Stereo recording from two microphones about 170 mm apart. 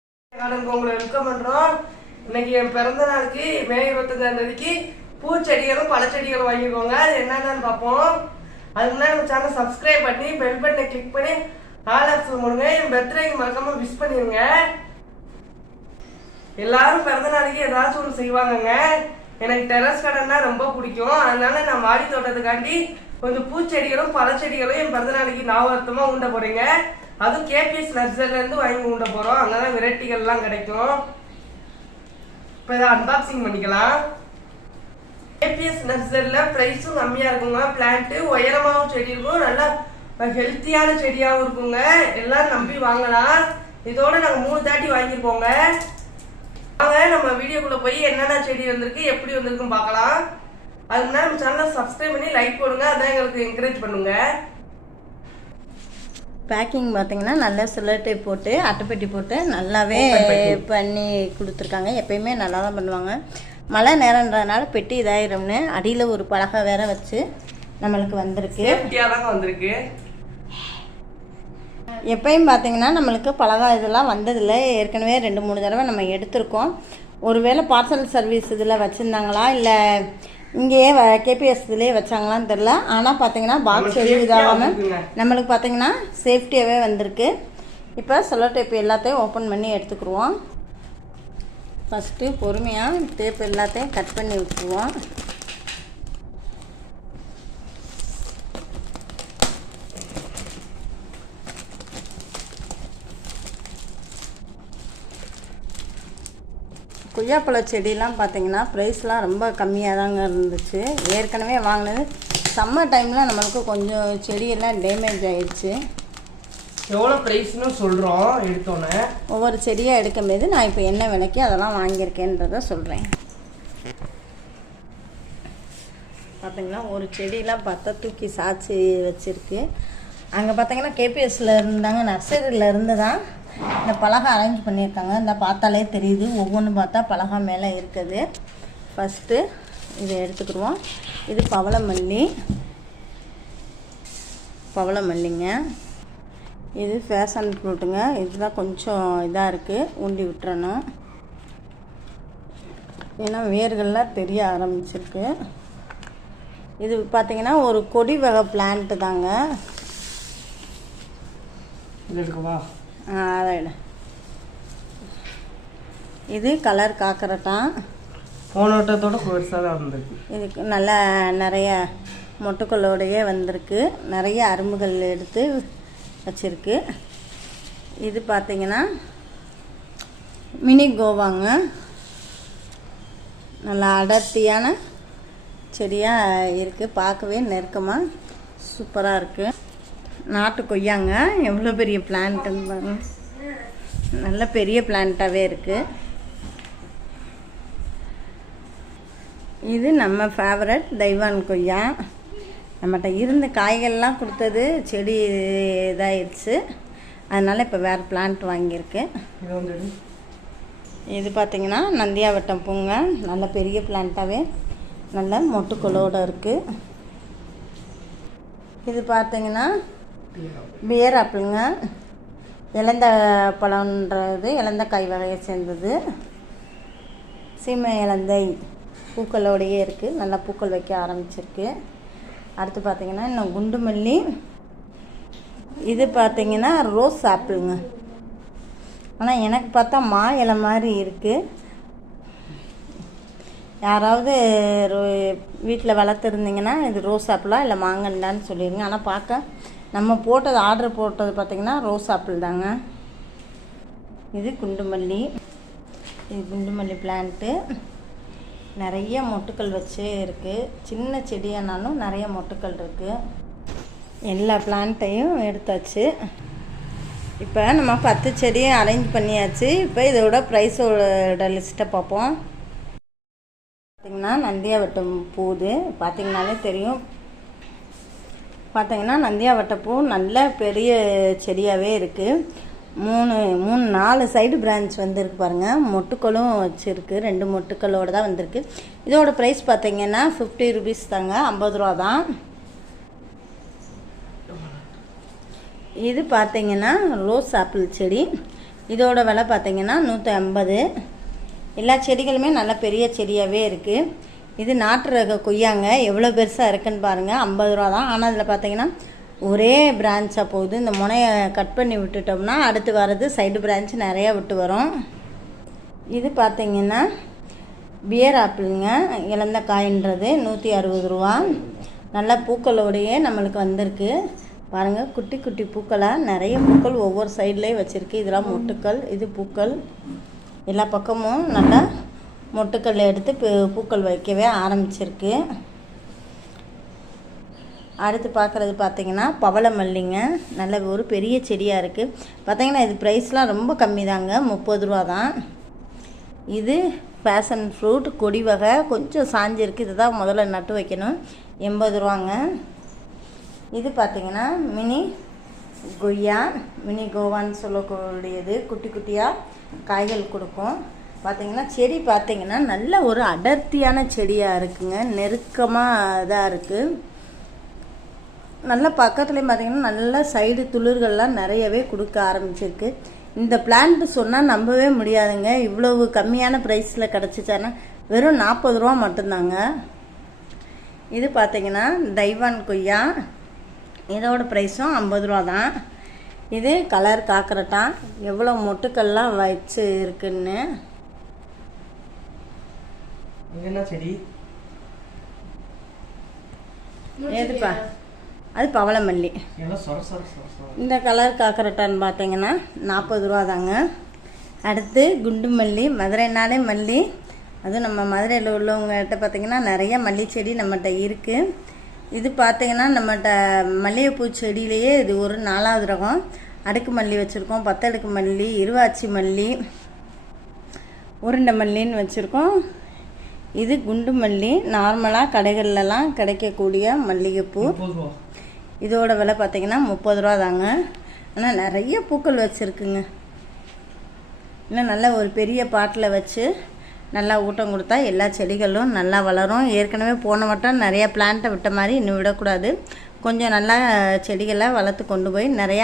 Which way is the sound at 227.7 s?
10° right (ahead or behind).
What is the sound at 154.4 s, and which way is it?
A woman's voice, 15° right (ahead or behind).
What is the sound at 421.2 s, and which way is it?
A woman's voice, 10° right (ahead or behind).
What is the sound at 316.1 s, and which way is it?
A woman's voice, 10° right (ahead or behind).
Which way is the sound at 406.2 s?
10° left (ahead or behind).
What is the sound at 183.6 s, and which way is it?
A woman's voice, 25° right (ahead or behind).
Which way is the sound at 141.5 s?
15° right (ahead or behind).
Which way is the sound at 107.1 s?
10° right (ahead or behind).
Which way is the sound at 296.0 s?
10° right (ahead or behind).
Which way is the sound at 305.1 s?
5° right (ahead or behind).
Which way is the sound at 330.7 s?
Centre (ahead or behind).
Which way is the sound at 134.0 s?
25° left (ahead or behind).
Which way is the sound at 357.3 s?
10° left (ahead or behind).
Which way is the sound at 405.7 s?
15° right (ahead or behind).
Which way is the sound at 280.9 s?
10° right (ahead or behind).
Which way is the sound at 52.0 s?
15° left (ahead or behind).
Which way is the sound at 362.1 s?
5° left (ahead or behind).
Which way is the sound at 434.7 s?
10° right (ahead or behind).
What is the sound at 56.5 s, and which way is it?
A woman's voice, 10° right (ahead or behind).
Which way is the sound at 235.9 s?
5° right (ahead or behind).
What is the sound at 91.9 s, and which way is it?
Speech, 30° right (ahead or behind).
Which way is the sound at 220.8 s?
20° left (ahead or behind).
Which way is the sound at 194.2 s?
5° left (ahead or behind).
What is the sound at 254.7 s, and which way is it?
Speech, centre (ahead or behind).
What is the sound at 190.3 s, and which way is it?
A woman's voice, 5° left (ahead or behind).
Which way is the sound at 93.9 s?
5° right (ahead or behind).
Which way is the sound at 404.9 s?
25° right (ahead or behind).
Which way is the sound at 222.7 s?
20° left (ahead or behind).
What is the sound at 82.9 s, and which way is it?
A woman's voice, 20° left (ahead or behind).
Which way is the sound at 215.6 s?
25° right (ahead or behind).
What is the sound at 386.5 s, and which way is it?
A woman's voice, 10° right (ahead or behind).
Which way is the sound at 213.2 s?
20° right (ahead or behind).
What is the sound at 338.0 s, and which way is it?
A woman's voice, centre (ahead or behind).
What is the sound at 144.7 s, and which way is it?
Speech, 5° right (ahead or behind).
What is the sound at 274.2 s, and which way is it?
A woman's voice, 10° left (ahead or behind).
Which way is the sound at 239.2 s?
5° right (ahead or behind).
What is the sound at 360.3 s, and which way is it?
A woman's voice, 5° left (ahead or behind).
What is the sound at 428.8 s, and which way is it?
A woman's voice, 15° right (ahead or behind).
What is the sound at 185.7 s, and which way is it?
A woman's voice, 15° right (ahead or behind).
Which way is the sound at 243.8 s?
10° right (ahead or behind).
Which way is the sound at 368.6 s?
15° right (ahead or behind).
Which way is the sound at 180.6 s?
25° right (ahead or behind).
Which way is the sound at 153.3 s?
25° left (ahead or behind).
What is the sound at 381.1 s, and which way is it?
A woman's voice, 10° left (ahead or behind).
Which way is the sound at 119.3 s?
30° right (ahead or behind).